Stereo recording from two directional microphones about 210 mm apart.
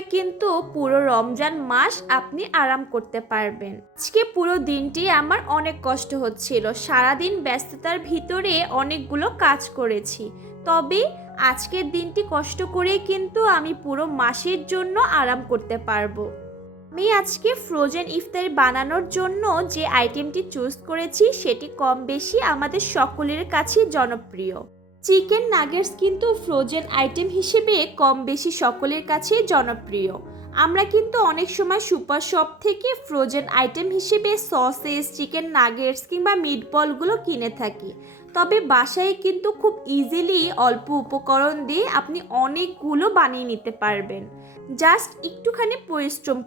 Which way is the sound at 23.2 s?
10° right (ahead or behind).